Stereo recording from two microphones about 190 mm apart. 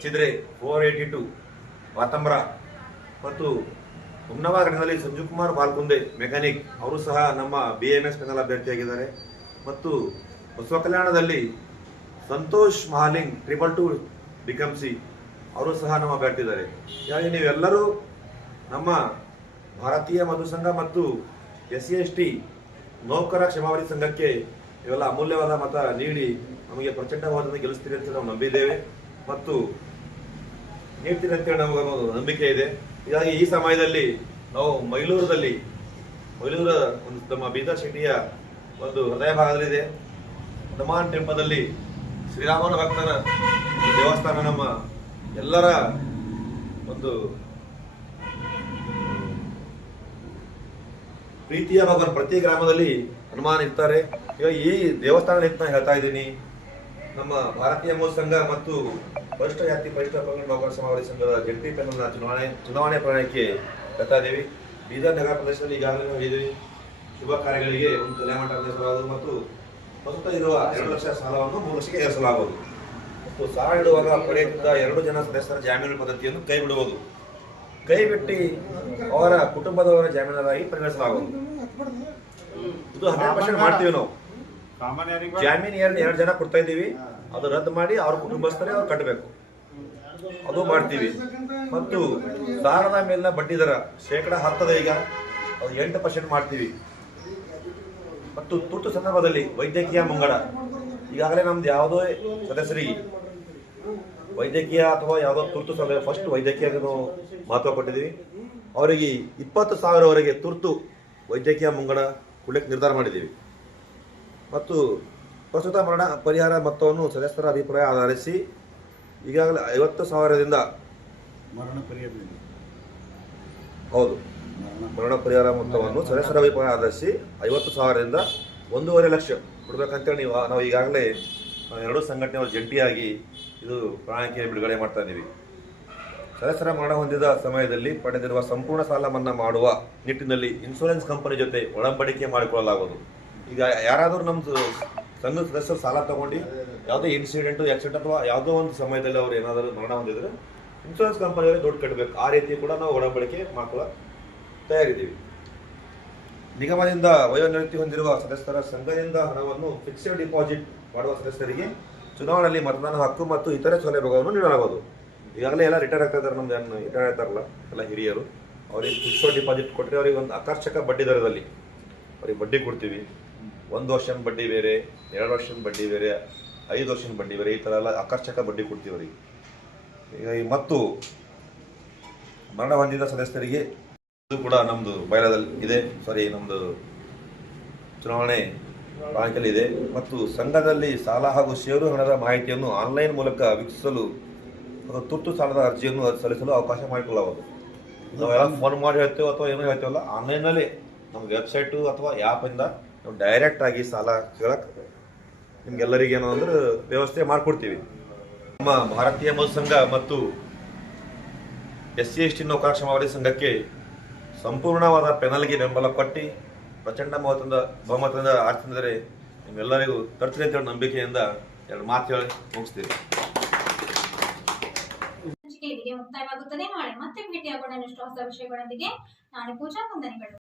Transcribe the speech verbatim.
ಚಿದ್ರೆ four eighty to ವಾತಂಬ್ರ ಮತ್ತು ಹುಮ್ನಾಬಾದ್ ಘಟಕದಲ್ಲಿ Sanjeev Kumar ಬಾಲ್ಕುಂದೆ mechanic ಅವರು ಸಹ ನಮ್ಮ ಬಿ ಎಂ ಎಸ್ ಪೆನಲ್ ಅಭ್ಯರ್ಥಿಯಾಗಿದ್ದಾರೆ. ಮತ್ತು ಬಸವ ಕಲ್ಯಾಣದಲ್ಲಿ ಸಂತೋಷ್ ಮಹಾಲಿಂಗ್ ಟ್ರಿಪಲ್ ಟು ಬಿಕಂಸಿ ಅವರು ಸಹ ನಮ್ಮ ಅಭ್ಯರ್ಥಿ ಇದ್ದಾರೆ. ಹೀಗಾಗಿ ನೀವೆಲ್ಲರೂ ನಮ್ಮ ಭಾರತೀಯ ಮಧು ಸಂಘ ಮತ್ತು ಎಸ್ ಸಿ ಎಸ್ ಟಿ ನೌಕರ ಕ್ಷಮಾವಧಿ ಸಂಘಕ್ಕೆ ಇವೆಲ್ಲ ಅಮೂಲ್ಯವಾದ ಮತ ನೀಡಿ ನಮಗೆ ಪ್ರಚಂಡವಾದ ಗೆಲ್ಲಿಸ್ತೀರಿ ಅಂತ ನಾವು ನಂಬಿದ್ದೇವೆ ಮತ್ತು ನೀಡ್ತೀರಿ ಅಂತೇಳಿ ನಮಗೊಂದು ನಂಬಿಕೆ ಇದೆ. ಹೀಗಾಗಿ ಈ ಸಮಯದಲ್ಲಿ ನಾವು ಮೈಲೂರದಲ್ಲಿ ಮೈಲೂರ ಒಂದು ನಮ್ಮ ಬೀದರ್ ಸಿಟಿಯ ಒಂದು ಹೃದಯ ಭಾಗದಲ್ಲಿದೆ ಹನುಮಾನ್ ಟೆಂಪಲಲ್ಲಿ ಶ್ರೀರಾಮನ ಭಕ್ತನ ದೇವಸ್ಥಾನ ನಮ್ಮ ಎಲ್ಲರ ಒಂದು ಪ್ರೀತಿಯ ಭಗವಾನ್. ಪ್ರತಿ ಗ್ರಾಮದಲ್ಲಿ ಹನುಮಾನ್ ಇರ್ತಾರೆ. ಇವಾಗ ಈ ದೇವಸ್ಥಾನ ಅಂತ ಹೇಳ್ತಾ ಇದ್ದೀನಿ. ನಮ್ಮ ಭಾರತೀಯ ಮಧು ಸಂಘ ಮತ್ತು ಪರಿಷ್ಠ ಜಾತಿ ಪರಿಷ್ಠ ಪಂಗಡ ನೌಕರ ಸಮಾವೇಶ ಸಂಘದ ಜಂಟಿ ಪ್ಯಾನಲ್ನ ಚುನಾವಣೆ ಚುನಾವಣೆ ಪ್ರಣಯಕ್ಕೆ ಬರ್ತಾ ಇದ್ದೀವಿ. ಬೀದರ್ ನಗರ ಪ್ರದೇಶದಲ್ಲಿ ಈಗಾಗಲೇ ನಾವು ಹೇಳಿದ್ವಿ ಶುಭ ಕಾರ್ಯಗಳಿಗೆ ಒಂದು ಕಲ್ಯಾಣ ನಡೆಸಲಾಗುವುದು ಮತ್ತು ಪ್ರಸ್ತುತ ಇರುವ ಎರಡು ಲಕ್ಷ ಸಾಲವನ್ನು ಮೂರು ಲಕ್ಷಕ್ಕೆ ಏರಿಸಲಾಗುವುದು ಮತ್ತು ಸಾಲ ಇಡುವಾಗ ಪಡೆಯುತ್ತಿದ್ದ ಎರಡು ಜನ ಸದಸ್ಯರ ಜಾಮೀನು ಪದ್ಧತಿಯನ್ನು ಕೈ ಬಿಡುವುದು, ಕೈ ಬಿಟ್ಟು ಅವರ ಕುಟುಂಬದವರ ಜಾಮೀನಾಗಿ ಪರಿಗಣಿಸಲಾಗುವುದು. ಇದು ಹಂಡ್ರೆಡ್ ಪರ್ಸೆಂಟ್ ಮಾಡ್ತೀವಿ ನಾವು. ಜಾಮೀನು ಎರಡು ಎರಡು ಜನ ಕೊಡ್ತಾ ಇದ್ದೀವಿ, ಅದು ರದ್ದು ಮಾಡಿ ಅವ್ರ ಕುಟುಂಬಸ್ಥರೇ ಅವ್ರು ಕಟ್ಟಬೇಕು, ಅದು ಮಾಡ್ತೀವಿ. ಮತ್ತು ಸಾಲದ ಮೇಲಿನ ಬಡ್ಡಿ ದರ ಶೇಕಡ ಹತ್ತದ ಈಗ ಅದು ಎಂಟು ಪರ್ಸೆಂಟ್ ಮಾಡ್ತೀವಿ. ಮತ್ತು ತುರ್ತು ಸಂದರ್ಭದಲ್ಲಿ ವೈದ್ಯಕೀಯ ಮುಂಗಡ ಈಗಾಗಲೇ ನಮ್ದು ಯಾವುದೋ ಸದಸ್ಯರಿಗೆ ವೈದ್ಯಕೀಯ ಅಥವಾ ಯಾವುದೋ ತುರ್ತು ಸಂದರ್ಭ ಫಸ್ಟ್ ವೈದ್ಯಕೀಯ ನಾವು ಮಹತ್ವ ಕೊಟ್ಟಿದ್ದೀವಿ. ಅವರಿಗೆ ಇಪ್ಪತ್ತು ಸಾವಿರವರೆಗೆ ತುರ್ತು ವೈದ್ಯಕೀಯ ಮುಂಗಡ ಕೊಡಲಿಕ್ಕೆ ನಿರ್ಧಾರ ಮಾಡಿದ್ದೀವಿ. ಮತ್ತು ಪ್ರಸ್ತುತ ಮರಣ ಪರಿಹಾರ ಮೊತ್ತವನ್ನು ಸದಸ್ಯರ ಅಭಿಪ್ರಾಯ ಆಧರಿಸಿ ಈಗಾಗಲೇ ಐವತ್ತು ಸಾವಿರದಿಂದ ಮರಣ ಪರಿಹಾರ ಹೌದು ಮರಣ ಪರಿಹಾರ ಮೊತ್ತವನ್ನು ಸದಸ್ಯರ ಅಭಿಪ್ರಾಯ ಆಧರಿಸಿ ಐವತ್ತು ಸಾವಿರದಿಂದ ಒಂದೂವರೆ ಲಕ್ಷ ಕೊಡಬೇಕಂತೇಳಿ ನೀವು ನಾವು ಈಗಾಗಲೇ ಎರಡೂ ಸಂಘಟನೆಯವರು ಜಂಟಿಯಾಗಿ ಇದು ಪ್ರಣಾಳಿಕೆ ಬಿಡುಗಡೆ ಮಾಡ್ತಾ ಇದ್ದೀವಿ. ಸದಸ್ಯರ ಮರಣ ಹೊಂದಿದ ಸಮಯದಲ್ಲಿ ಪಡೆದಿರುವ ಸಂಪೂರ್ಣ ಸಾಲ ಮನ್ನಾ ಮಾಡುವ ನಿಟ್ಟಿನಲ್ಲಿ ಇನ್ಶೂರೆನ್ಸ್ ಕಂಪನಿ ಜೊತೆ ಒಡಂಬಡಿಕೆ ಮಾಡಿಕೊಳ್ಳಲಾಗುವುದು. ಈಗ ಯಾರಾದರೂ ನಮ್ಮ ಸಂಘದ ಸದಸ್ಯರು ಸಾಲ ತಗೊಂಡು ಯಾವುದೇ ಇನ್ಸಿಡೆಂಟು ಆಕ್ಸಿಡೆಂಟ್ ಅಥವಾ ಯಾವುದೋ ಒಂದು ಸಮಯದಲ್ಲಿ ಅವರು ಏನಾದರೂ ಮರಣ ಹೊಂದಿದ್ರೆ ಇನ್ಶೂರೆನ್ಸ್ ಕಂಪನಿಯವರಿಗೆ ದುಡ್ಡು ಕಟ್ಟಬೇಕು. ಆ ರೀತಿ ಕೂಡ ನಾವು ಒಡಂಬಡಿಕೆ ಮಾಡ್ಕೊಳ್ಳೋ ತಯಾರಿದ್ದೀವಿ. ನಿಗಮದಿಂದ ವಯೋನಿವೃತ್ತಿ ಹೊಂದಿರುವ ಸದಸ್ಯರ ಸಂಘದಿಂದ ಹಣವನ್ನು ಫಿಕ್ಸ್ಡ್ ಡಿಪಾಸಿಟ್ ಮಾಡುವ ಸದಸ್ಯರಿಗೆ ಚುನಾವಣೆಯಲ್ಲಿ ಮತದಾನ ಹಕ್ಕು ಮತ್ತು ಇತರೆ ಸೌಲಭ್ಯಗಳನ್ನು ನೀಡಲಾಗುವುದು. ಈಗಾಗಲೇ ಎಲ್ಲ ರಿಟೈರ್ ಆಗ್ತಾ ಇದ್ದಾರೆ, ನಮ್ದು ಏನು ರಿಟೈರ್ ಆಗ್ತಾರಲ್ಲ ಎಲ್ಲ ಹಿರಿಯರು, ಅವರಿಗೆ ಫಿಕ್ಸ್ಡ್ ಡಿಪಾಸಿಟ್ ಕೊಟ್ಟರೆ ಅವರಿಗೆ ಒಂದು ಆಕರ್ಷಕ ಬಡ್ಡಿ ದರದಲ್ಲಿ ಅವ್ರಿಗೆ ಬಡ್ಡಿ ಕೊಡ್ತೀವಿ. ಒಂದು ವರ್ಷದ ಬಡ್ಡಿ ಬೇರೆ, ಎರಡು ವರ್ಷದ ಬಡ್ಡಿ ಬೇರೆ, ಐದು ವರ್ಷದ ಬಡ್ಡಿ ಬೇರೆ, ಈ ಥರ ಎಲ್ಲ ಆಕರ್ಷಕ ಬಡ್ಡಿ ಕೊಡ್ತೀವಿ ಅವರಿಗೆ. ಈಗ ಮತ್ತು ಮರಣ ಹೊಂದಿದ ಸದಸ್ಯರಿಗೆ ಇದು ಕೂಡ ನಮ್ಮದು ಬಯಲದಲ್ಲಿ ಇದೆ, ಸಾರಿ ನಮ್ಮದು ಚುನಾವಣೆ ಪ್ರಣಾಳಿಕೆಯಲ್ಲಿ ಇದೆ. ಮತ್ತು ಸಂಘದಲ್ಲಿ ಸಾಲ ಹಾಗೂ ಷೇರು ಹಣದ ಮಾಹಿತಿಯನ್ನು ಆನ್ಲೈನ್ ಮೂಲಕ ವೀಕ್ಷಿಸಲು ಅಥವಾ ತುರ್ತು ಸಾಲದ ಅರ್ಜಿಯನ್ನು ಸಲ್ಲಿಸಲು ಅವಕಾಶ ಮಾಡಿಕೊಳ್ಳಬಹುದು. ನಾವೆಲ್ಲ ಫೋನ್ ಮಾಡಿ ಹೇಳ್ತೇವೆ ಅಥವಾ ಏನೋ ಹೇಳ್ತೇವಲ್ಲ, ಆನ್ಲೈನಲ್ಲಿ ನಮ್ಮ ವೆಬ್ಸೈಟು ಅಥವಾ ಆ್ಯಪಿಂದ ನಾವು ಡೈರೆಕ್ಟಾಗಿ ಸಾಲ ಕೇಳಕ್ಕೆ ನಿಮ್ಗೆಲ್ಲರಿಗೆ ಏನೋ ಅಂದ್ರೆ ವ್ಯವಸ್ಥೆ ಮಾಡಿಕೊಡ್ತೀವಿ. ನಮ್ಮ ಭಾರತೀಯ ಮಧು ಸಂಘ ಮತ್ತು ಎಸ್ ಸಿ ಎಸ್ ಟಿ ನೌಕರ ಕ್ಷಮಾವಧಿ ಸಂಘಕ್ಕೆ ಸಂಪೂರ್ಣವಾದ ಪೆನಲ್ಗೆ ಬೆಂಬಲ ಕೊಟ್ಟು ಪ್ರಚಂಡ ಮಹತ್ವದ ಬಹುಮತದಿಂದ ಆರ್ತಿಸಿದರೆ ನಿಮ್ಮೆಲ್ಲರಿಗೂ ತರ್ತೀನಿ ಅಂತ ನಂಬಿಕೆಯಿಂದ ಎರಡು ಮಾತು ಹೇಳಿ ಮುಗಿಸ್ತೀವಿ. ಮುಕ್ತಾಯವಾಗುತ್ತದೆ. ನಾಳೆ ಮತ್ತೆ ಭೇಟಿಯಾಗೋಣ ಇನ್ನಷ್ಟು ಹೊಸ ವಿಷಯಗಳೊಂದಿಗೆ. ನಾಳೆ ಪೂಜಾ ವಂದನೆಗಳು.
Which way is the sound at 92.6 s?
5° right (ahead or behind).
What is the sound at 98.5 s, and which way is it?
A man's voice, 5° left (ahead or behind).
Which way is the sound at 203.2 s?
Centre (ahead or behind).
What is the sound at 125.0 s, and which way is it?
A man's voice, 20° right (ahead or behind).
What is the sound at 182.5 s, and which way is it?
A man's voice, 10° right (ahead or behind).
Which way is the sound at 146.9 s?
30° left (ahead or behind).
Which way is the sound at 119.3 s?
20° right (ahead or behind).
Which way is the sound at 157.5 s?
15° right (ahead or behind).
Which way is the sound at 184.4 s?
5° right (ahead or behind).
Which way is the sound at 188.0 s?
10° right (ahead or behind).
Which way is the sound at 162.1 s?
10° left (ahead or behind).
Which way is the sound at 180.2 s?
10° right (ahead or behind).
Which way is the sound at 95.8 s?
15° left (ahead or behind).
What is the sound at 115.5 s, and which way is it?
A man's voice, 20° right (ahead or behind).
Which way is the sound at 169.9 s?
10° right (ahead or behind).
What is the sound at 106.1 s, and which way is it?
A man's voice, 15° right (ahead or behind).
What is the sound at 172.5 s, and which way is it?
A man's voice, 10° right (ahead or behind).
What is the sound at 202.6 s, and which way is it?
Speech, 25° left (ahead or behind).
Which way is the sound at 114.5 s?
25° right (ahead or behind).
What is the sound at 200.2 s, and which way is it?
Speech, 35° left (ahead or behind).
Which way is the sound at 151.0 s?
10° left (ahead or behind).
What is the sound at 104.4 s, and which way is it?
A man's voice, 10° left (ahead or behind).